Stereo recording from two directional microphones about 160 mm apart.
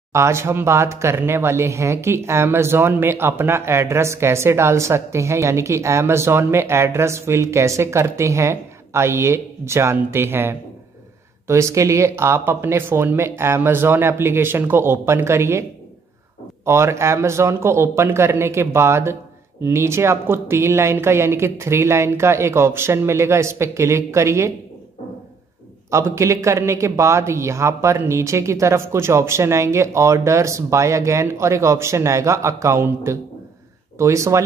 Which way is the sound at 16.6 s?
15° right (ahead or behind).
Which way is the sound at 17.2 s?
15° right (ahead or behind).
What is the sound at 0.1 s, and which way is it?
Speech, 15° right (ahead or behind).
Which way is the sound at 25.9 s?
15° right (ahead or behind).